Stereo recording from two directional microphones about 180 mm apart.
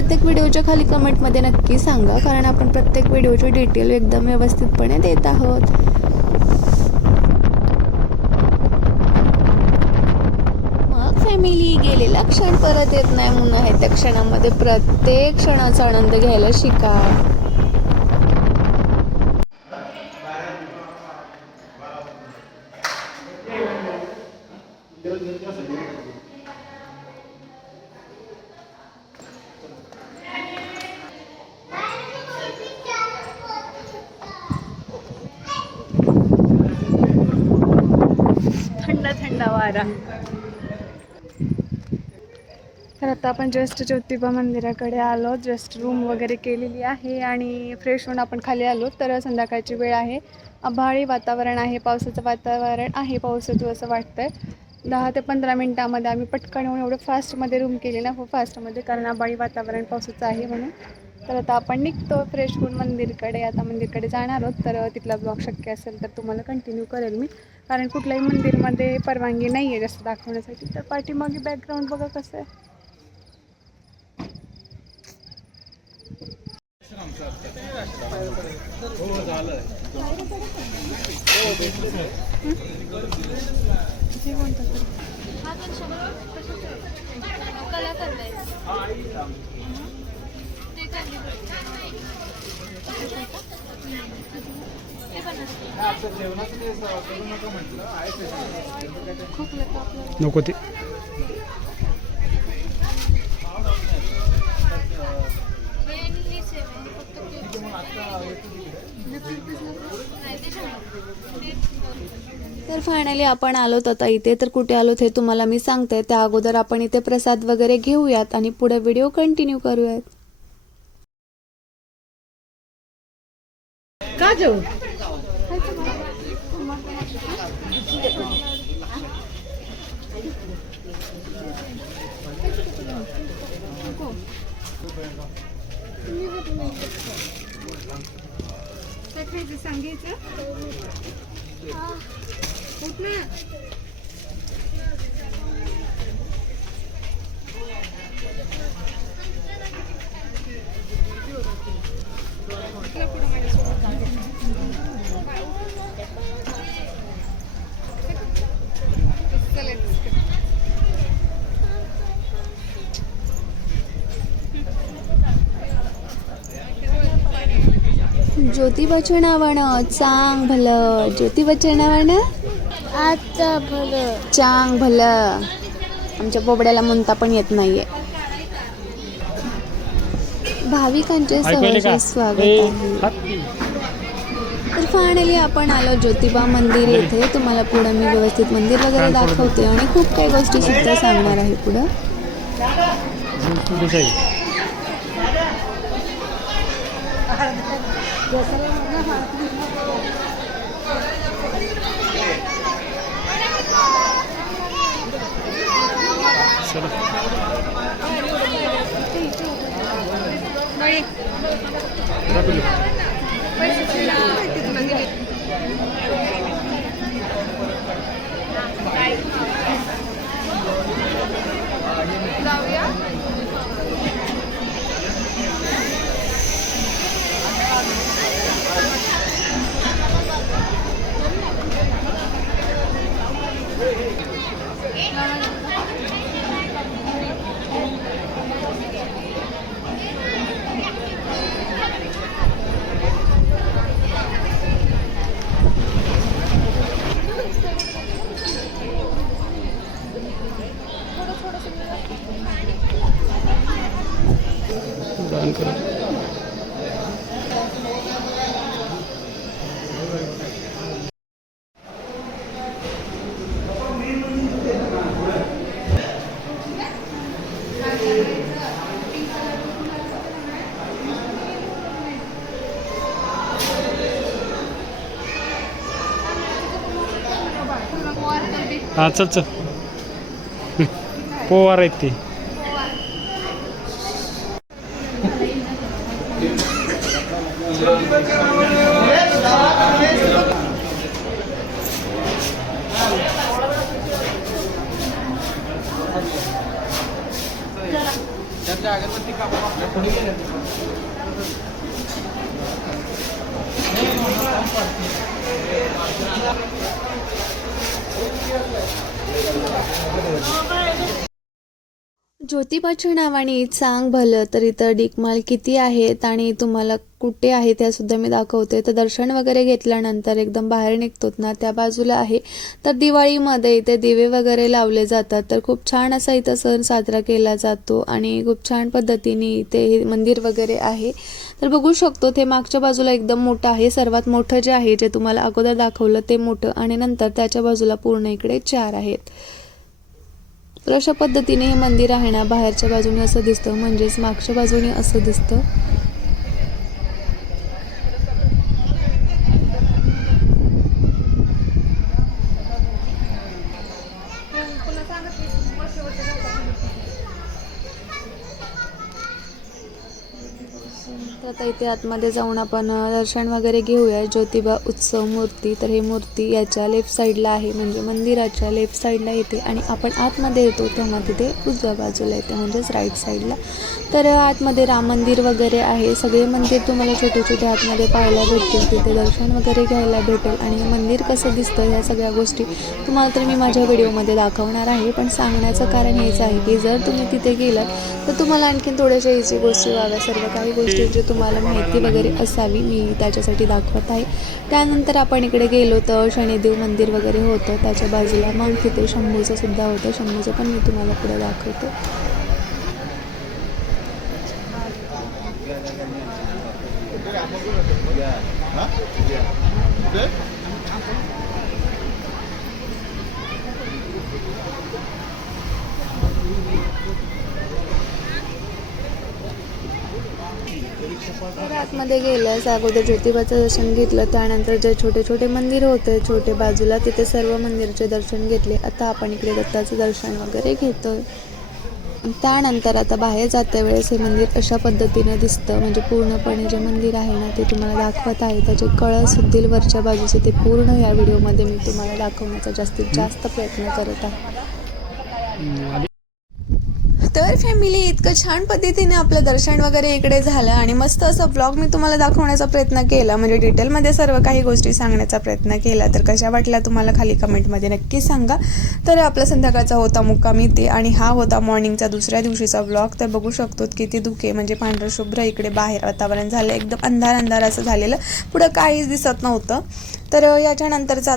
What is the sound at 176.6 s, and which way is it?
A woman's voice, 20° left (ahead or behind).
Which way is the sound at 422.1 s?
20° left (ahead or behind).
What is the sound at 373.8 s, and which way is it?
Speech, 30° left (ahead or behind).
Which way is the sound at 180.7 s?
25° left (ahead or behind).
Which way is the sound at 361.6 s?
25° left (ahead or behind).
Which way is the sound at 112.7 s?
30° left (ahead or behind).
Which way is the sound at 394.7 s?
25° left (ahead or behind).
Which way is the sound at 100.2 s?
Centre (ahead or behind).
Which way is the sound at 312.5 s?
30° left (ahead or behind).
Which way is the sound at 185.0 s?
30° left (ahead or behind).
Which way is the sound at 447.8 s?
25° left (ahead or behind).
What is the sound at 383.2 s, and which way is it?
A woman's voice, 30° left (ahead or behind).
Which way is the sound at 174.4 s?
25° left (ahead or behind).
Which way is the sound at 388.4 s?
20° left (ahead or behind).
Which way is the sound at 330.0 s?
30° left (ahead or behind).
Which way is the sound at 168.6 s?
25° left (ahead or behind).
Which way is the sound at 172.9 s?
10° left (ahead or behind).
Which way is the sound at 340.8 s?
25° left (ahead or behind).